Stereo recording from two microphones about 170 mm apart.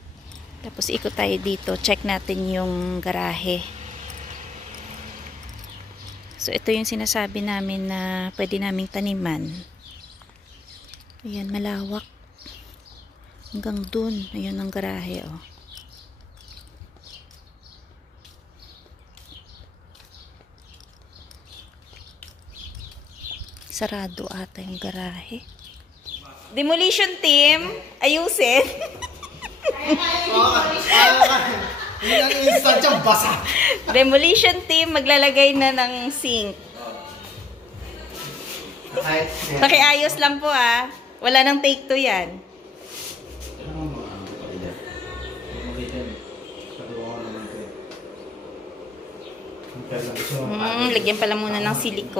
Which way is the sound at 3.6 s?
40° right (ahead or behind).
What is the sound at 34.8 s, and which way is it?
A woman's voice, 5° right (ahead or behind).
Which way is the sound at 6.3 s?
Centre (ahead or behind).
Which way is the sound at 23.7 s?
Centre (ahead or behind).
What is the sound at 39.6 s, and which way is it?
A woman's voice, centre (ahead or behind).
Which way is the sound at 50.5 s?
5° right (ahead or behind).